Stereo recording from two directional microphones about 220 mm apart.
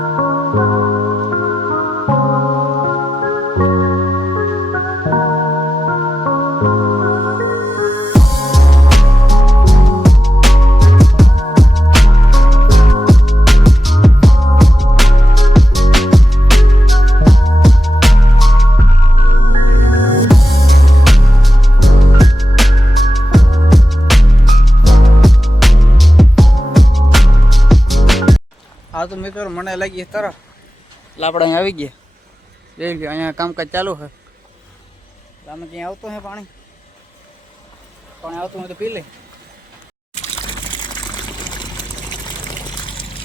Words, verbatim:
હા તો મિત્રો મને લાગી તરફ એટલે આપણે અહીંયા આવી ગયા જોઈ લો અહીંયા કામકાજ ચાલુ છે આમાં ક્યાં આવતું હે પાણી પાણી આવતું હોય તો પી લે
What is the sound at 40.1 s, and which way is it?
Water, 30° left (ahead or behind).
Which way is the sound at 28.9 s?
5° left (ahead or behind).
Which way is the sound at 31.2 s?
30° left (ahead or behind).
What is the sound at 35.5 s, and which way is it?
Speech, 5° left (ahead or behind).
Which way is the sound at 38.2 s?
5° right (ahead or behind).